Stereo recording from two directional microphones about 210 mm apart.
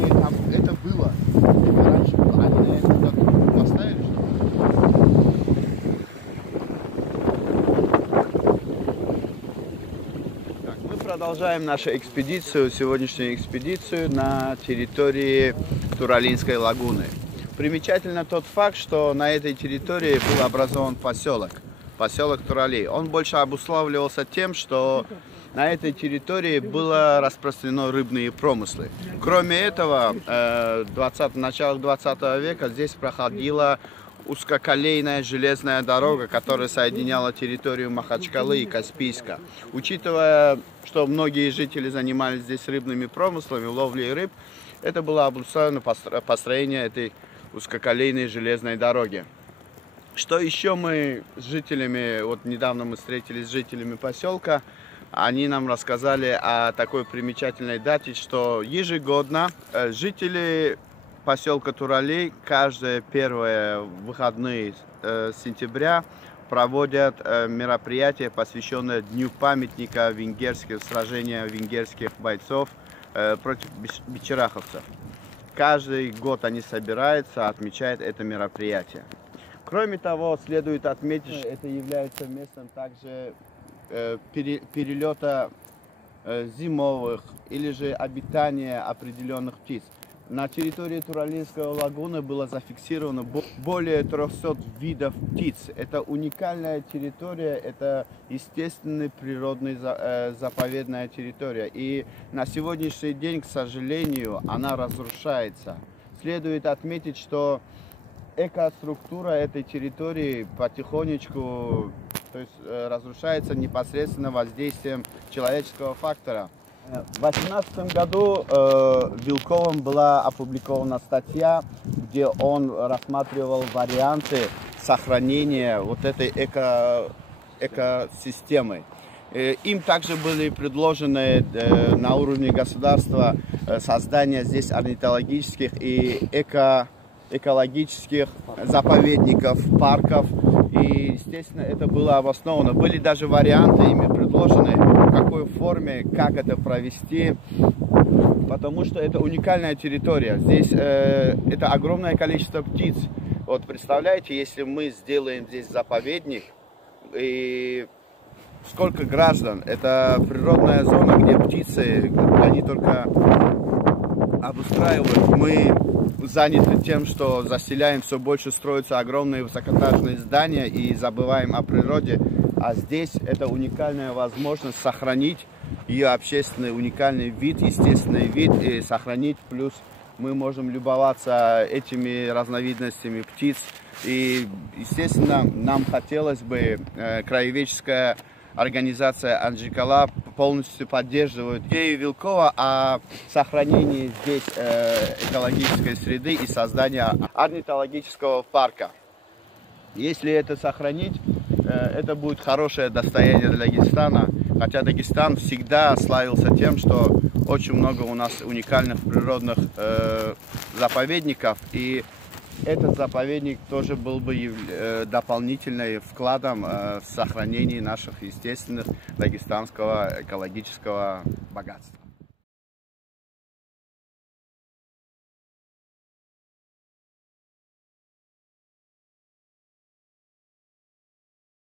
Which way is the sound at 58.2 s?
20° left (ahead or behind).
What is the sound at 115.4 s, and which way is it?
Speech, 10° left (ahead or behind).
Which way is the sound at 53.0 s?
Centre (ahead or behind).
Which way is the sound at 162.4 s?
10° right (ahead or behind).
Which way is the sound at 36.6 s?
5° right (ahead or behind).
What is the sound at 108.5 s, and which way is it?
Speech, 10° left (ahead or behind).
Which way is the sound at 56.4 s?
20° left (ahead or behind).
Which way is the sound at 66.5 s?
15° left (ahead or behind).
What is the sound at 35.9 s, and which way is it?
Speech, 20° left (ahead or behind).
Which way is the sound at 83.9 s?
15° left (ahead or behind).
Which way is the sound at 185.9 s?
Centre (ahead or behind).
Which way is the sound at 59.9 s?
5° right (ahead or behind).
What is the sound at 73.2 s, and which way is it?
Speech, 5° right (ahead or behind).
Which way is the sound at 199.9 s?
5° right (ahead or behind).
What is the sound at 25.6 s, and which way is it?
Speech, centre (ahead or behind).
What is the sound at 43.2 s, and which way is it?
Speech, 15° left (ahead or behind).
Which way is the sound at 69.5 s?
5° right (ahead or behind).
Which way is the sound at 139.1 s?
15° right (ahead or behind).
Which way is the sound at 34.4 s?
Centre (ahead or behind).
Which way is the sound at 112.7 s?
5° right (ahead or behind).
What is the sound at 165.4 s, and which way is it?
Speech, 15° right (ahead or behind).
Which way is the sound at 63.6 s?
15° left (ahead or behind).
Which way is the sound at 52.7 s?
20° left (ahead or behind).